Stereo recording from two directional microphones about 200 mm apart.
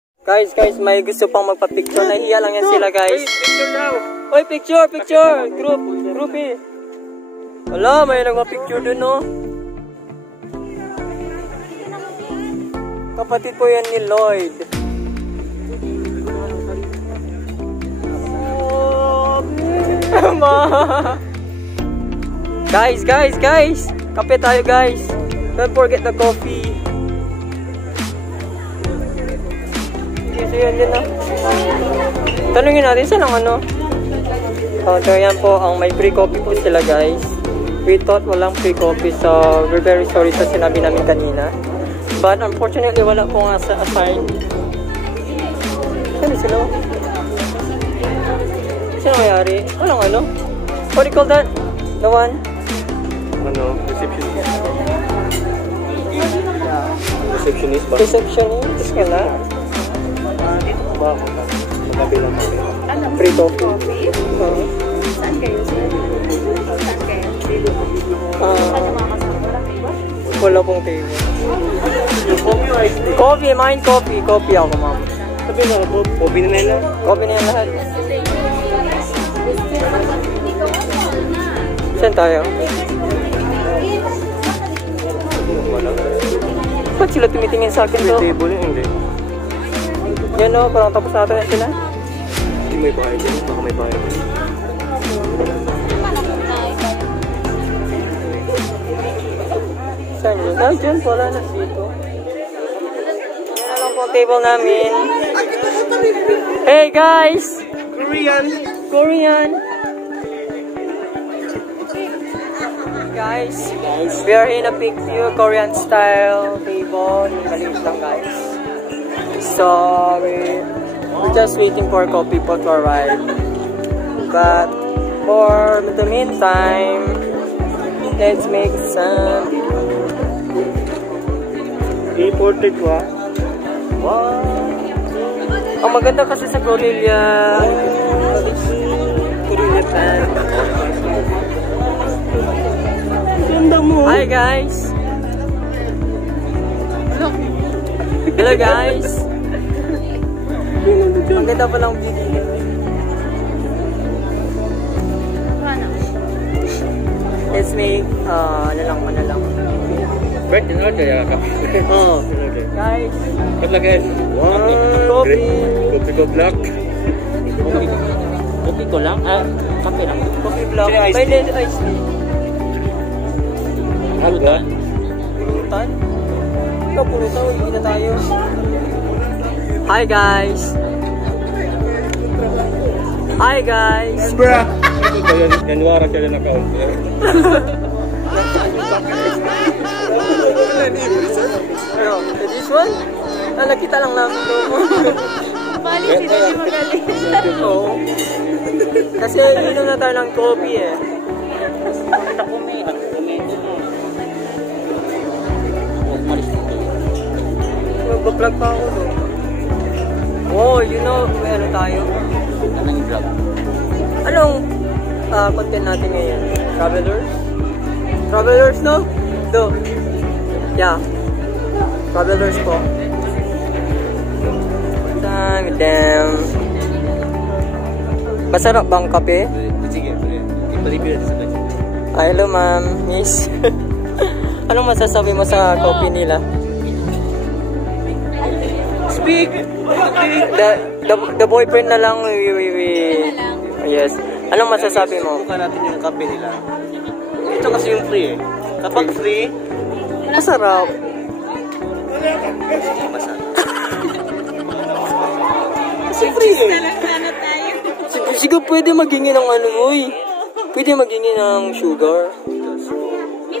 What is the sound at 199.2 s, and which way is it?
Speech, 15° left (ahead or behind).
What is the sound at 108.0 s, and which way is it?
Speech, 60° left (ahead or behind).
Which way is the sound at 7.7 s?
5° right (ahead or behind).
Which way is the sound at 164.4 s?
50° left (ahead or behind).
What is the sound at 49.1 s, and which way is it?
Speech, 35° right (ahead or behind).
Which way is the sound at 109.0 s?
40° right (ahead or behind).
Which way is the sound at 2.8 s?
Centre (ahead or behind).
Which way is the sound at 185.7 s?
60° right (ahead or behind).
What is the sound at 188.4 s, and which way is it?
Music, centre (ahead or behind).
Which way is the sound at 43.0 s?
35° right (ahead or behind).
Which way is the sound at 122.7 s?
10° left (ahead or behind).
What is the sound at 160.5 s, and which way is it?
Speech, 60° right (ahead or behind).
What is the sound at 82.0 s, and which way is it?
Speech, centre (ahead or behind).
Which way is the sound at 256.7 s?
55° left (ahead or behind).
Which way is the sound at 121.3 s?
20° left (ahead or behind).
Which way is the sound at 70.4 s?
10° left (ahead or behind).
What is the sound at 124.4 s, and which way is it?
Music, 15° left (ahead or behind).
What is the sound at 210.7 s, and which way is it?
Speech, 5° left (ahead or behind).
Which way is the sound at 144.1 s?
Centre (ahead or behind).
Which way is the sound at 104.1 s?
5° right (ahead or behind).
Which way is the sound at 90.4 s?
20° left (ahead or behind).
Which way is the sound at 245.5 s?
5° right (ahead or behind).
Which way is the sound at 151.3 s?
15° left (ahead or behind).